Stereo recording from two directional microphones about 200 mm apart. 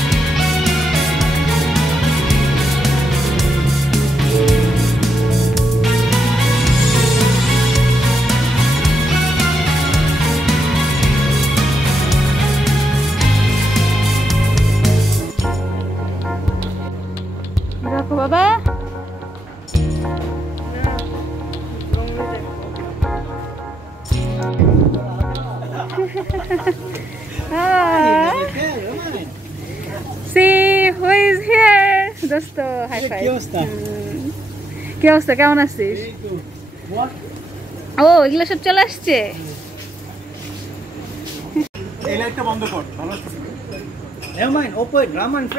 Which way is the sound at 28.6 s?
50° right (ahead or behind).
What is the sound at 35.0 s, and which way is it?
A woman's voice, 10° right (ahead or behind).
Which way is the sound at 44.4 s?
45° left (ahead or behind).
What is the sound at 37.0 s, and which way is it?
Speech, 50° right (ahead or behind).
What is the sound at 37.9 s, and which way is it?
A woman's voice, centre (ahead or behind).